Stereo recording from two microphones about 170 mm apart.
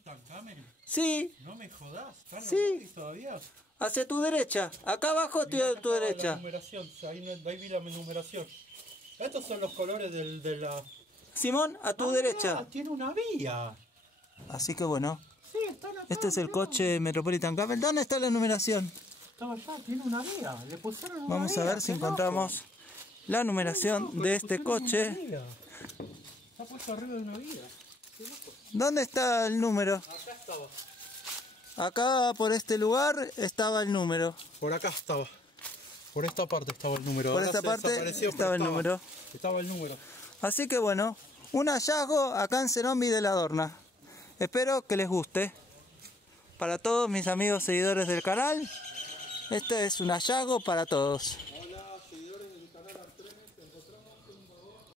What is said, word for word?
Tancameni. Sí. No me jodas. Sí. Todavía. Hacia tu derecha. Acá abajo estoy a tu derecha. La numeración. Ahí, no, ahí vi la numeración. Estos son los colores del, de la... Simón, a tu ah, derecha. Tiene una vía. Así que bueno. Sí, está acá, este es el acá. Coche Metropolitan Camel. ¿Dónde está la numeración? Está acá, tiene una vía. Le pusieron una Vamos vía. a ver si encontramos loco. la numeración loco, de este coche. Está puesto arriba de una vía. ¿Dónde está el número? Acá estaba. Acá por este lugar estaba el número. Por acá estaba. Por esta parte estaba el número. Por Ahora esta parte estaba, estaba el número. Estaba el número. Así que bueno, un hallazgo acá en Cerombi de la Dorna. Espero que les guste. Para todos mis amigos seguidores del canal, este es un hallazgo para todos.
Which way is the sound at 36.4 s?
60° left (ahead or behind).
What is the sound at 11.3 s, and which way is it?
Speech, 15° left (ahead or behind).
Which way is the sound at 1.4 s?
50° right (ahead or behind).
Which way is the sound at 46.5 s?
5° left (ahead or behind).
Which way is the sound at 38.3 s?
15° left (ahead or behind).